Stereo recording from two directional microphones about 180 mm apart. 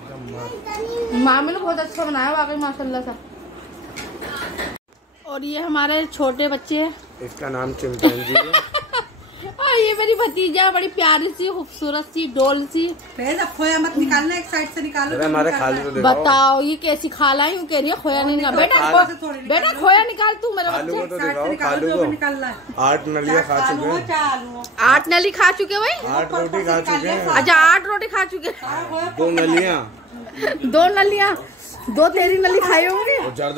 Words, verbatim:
मामी ने बहुत अच्छा बनाया वाकई माशाल्लाह सा। और ये हमारे छोटे बच्चे हैं, इसका नाम चिंपैंजी है। और ये मेरी भतीजा बड़ी प्यारी सी खूबसूरत सी डोल सी। खोया मत निकालना, एक साइड से निकालो। हमारे खाली तो बताओ ये कैसी खाला है, कह रही है खोया नहीं निकाल। बेटा बेटा खोया निकाल तू मेरा बच्चा। आठ नलियाँ खा चुके हैं, आठ नली खा चुके भाई, आठ रोटी खा चुके हैं। अच्छा आठ रोटी खा चुके, दो नलियाँ दो नलियाँ दो तेरी नली खाई होंगी।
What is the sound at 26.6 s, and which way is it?
A woman's voice, 35° right (ahead or behind).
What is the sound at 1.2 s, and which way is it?
A woman's voice, 20° left (ahead or behind).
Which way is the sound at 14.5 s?
60° right (ahead or behind).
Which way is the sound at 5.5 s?
30° left (ahead or behind).